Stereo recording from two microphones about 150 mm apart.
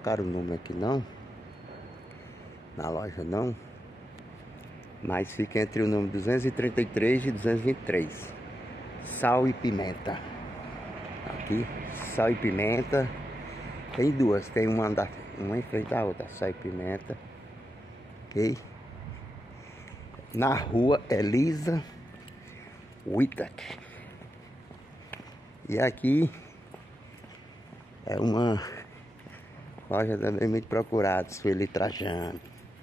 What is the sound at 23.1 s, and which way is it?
Speech, 15° left (ahead or behind).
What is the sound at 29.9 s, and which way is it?
Speech, 15° left (ahead or behind).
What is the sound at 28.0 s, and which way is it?
Speech, 25° left (ahead or behind).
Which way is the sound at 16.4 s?
10° left (ahead or behind).